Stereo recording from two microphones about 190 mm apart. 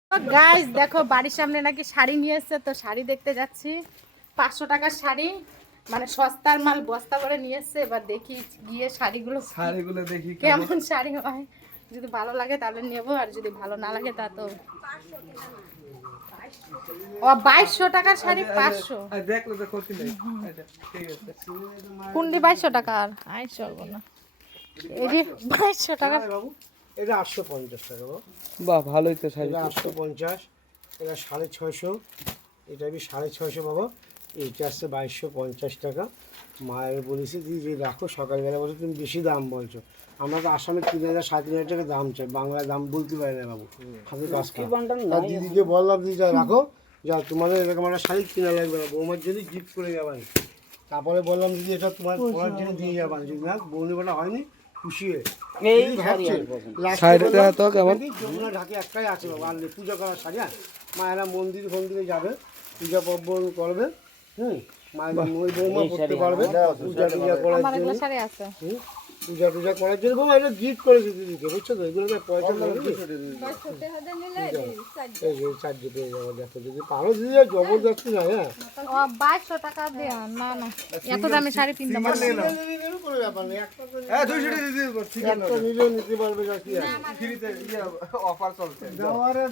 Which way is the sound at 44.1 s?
30° right (ahead or behind).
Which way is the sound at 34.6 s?
35° right (ahead or behind).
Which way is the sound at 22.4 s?
10° right (ahead or behind).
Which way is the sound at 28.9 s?
25° right (ahead or behind).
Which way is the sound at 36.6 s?
40° right (ahead or behind).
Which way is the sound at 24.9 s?
15° right (ahead or behind).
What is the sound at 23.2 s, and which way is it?
Speech, 30° right (ahead or behind).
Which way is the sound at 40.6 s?
30° right (ahead or behind).